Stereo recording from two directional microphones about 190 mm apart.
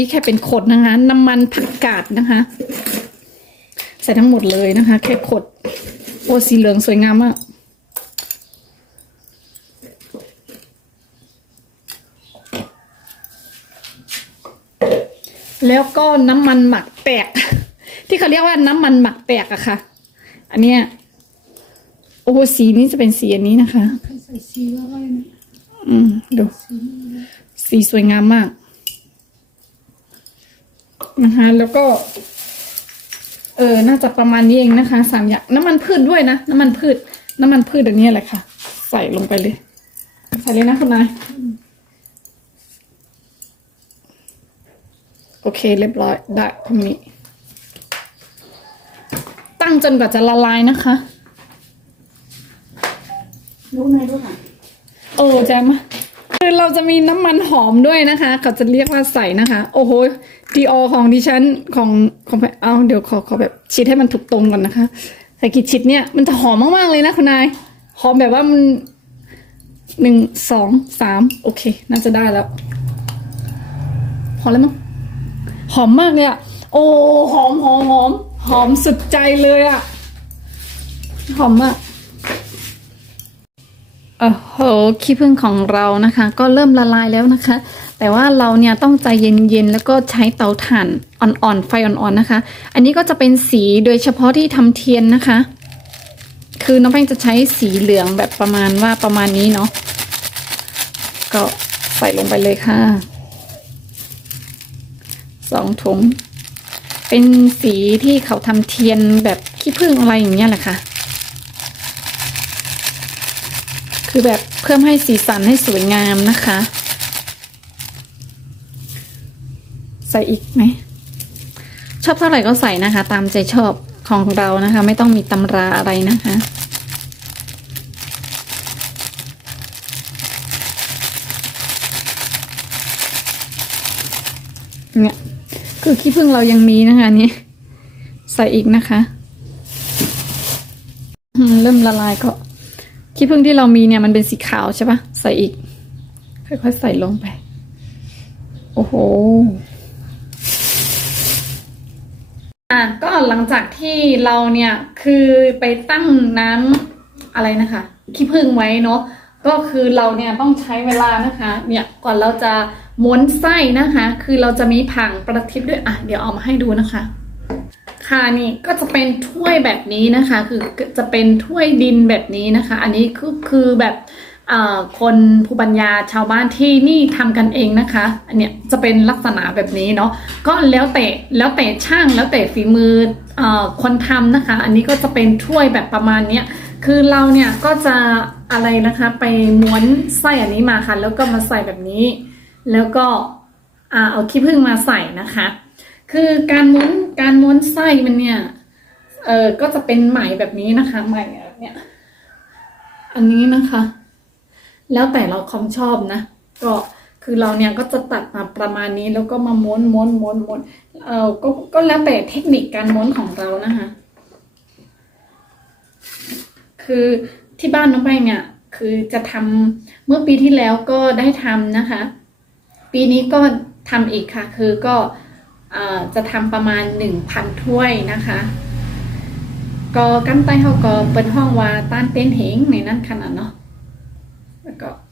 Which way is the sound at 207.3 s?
10° right (ahead or behind).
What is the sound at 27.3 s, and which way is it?
Dishes, 45° left (ahead or behind).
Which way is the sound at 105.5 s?
Centre (ahead or behind).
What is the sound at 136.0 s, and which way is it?
A woman's voice, 15° left (ahead or behind).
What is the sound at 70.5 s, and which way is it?
Speech, 50° left (ahead or behind).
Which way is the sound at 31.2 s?
60° left (ahead or behind).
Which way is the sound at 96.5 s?
Centre (ahead or behind).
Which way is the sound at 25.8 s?
40° left (ahead or behind).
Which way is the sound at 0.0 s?
45° left (ahead or behind).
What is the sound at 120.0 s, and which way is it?
Speech, 15° left (ahead or behind).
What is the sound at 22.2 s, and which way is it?
Speech, 45° left (ahead or behind).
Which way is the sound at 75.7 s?
35° left (ahead or behind).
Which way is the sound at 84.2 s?
Centre (ahead or behind).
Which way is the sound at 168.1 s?
10° right (ahead or behind).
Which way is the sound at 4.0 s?
50° left (ahead or behind).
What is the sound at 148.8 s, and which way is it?
A woman's voice, 5° left (ahead or behind).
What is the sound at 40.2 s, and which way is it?
Speech, 50° left (ahead or behind).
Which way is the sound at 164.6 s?
5° right (ahead or behind).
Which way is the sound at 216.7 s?
5° right (ahead or behind).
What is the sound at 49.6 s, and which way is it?
Speech, 55° left (ahead or behind).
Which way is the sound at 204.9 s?
15° right (ahead or behind).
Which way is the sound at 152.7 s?
5° right (ahead or behind).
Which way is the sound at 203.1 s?
25° right (ahead or behind).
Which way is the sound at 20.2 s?
50° left (ahead or behind).